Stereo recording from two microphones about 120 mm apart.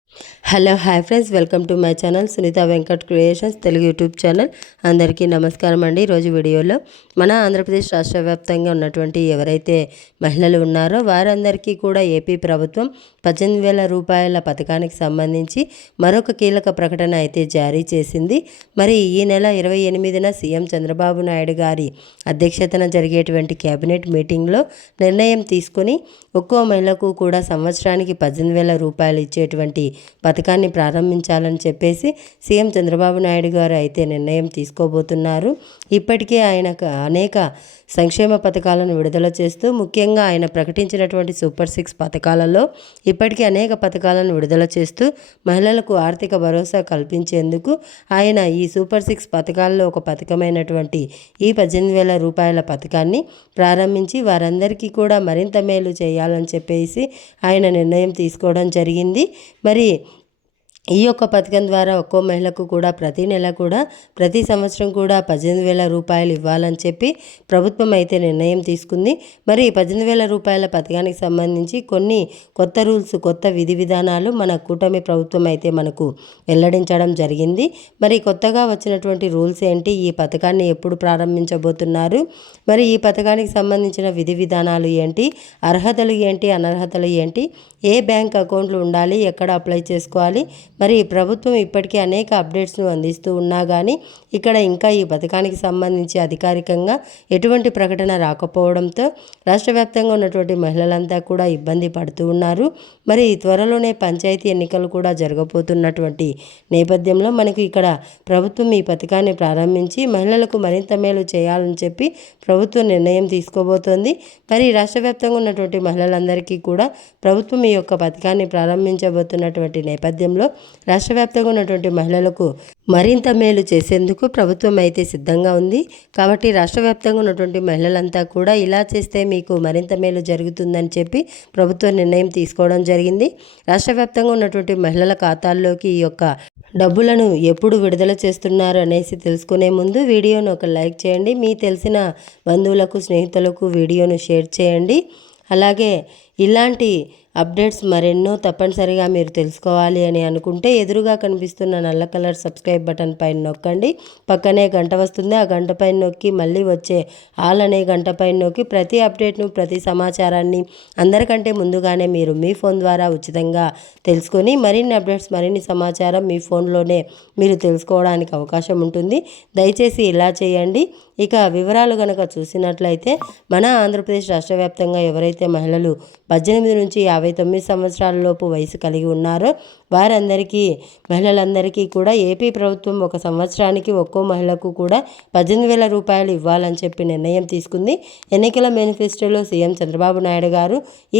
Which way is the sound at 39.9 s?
80° left.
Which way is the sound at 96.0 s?
70° left (ahead or behind).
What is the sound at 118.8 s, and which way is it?
Speech, 65° left (ahead or behind).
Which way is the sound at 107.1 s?
40° left (ahead or behind).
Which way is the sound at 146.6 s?
70° left (ahead or behind).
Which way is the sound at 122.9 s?
85° left.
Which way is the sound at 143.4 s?
55° left (ahead or behind).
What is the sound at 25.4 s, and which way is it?
Speech, 65° left (ahead or behind).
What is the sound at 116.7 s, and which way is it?
Speech, 75° left (ahead or behind).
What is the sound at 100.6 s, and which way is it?
A woman's voice, 75° left (ahead or behind).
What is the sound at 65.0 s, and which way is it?
Speech, 70° left (ahead or behind).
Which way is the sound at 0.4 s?
80° left.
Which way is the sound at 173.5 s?
90° left.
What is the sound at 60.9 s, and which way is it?
Speech, 65° left (ahead or behind).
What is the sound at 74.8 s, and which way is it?
A woman's voice, 65° left (ahead or behind).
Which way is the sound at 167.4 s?
60° left (ahead or behind).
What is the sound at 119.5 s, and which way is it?
Speech, 70° left (ahead or behind).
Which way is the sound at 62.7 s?
85° left.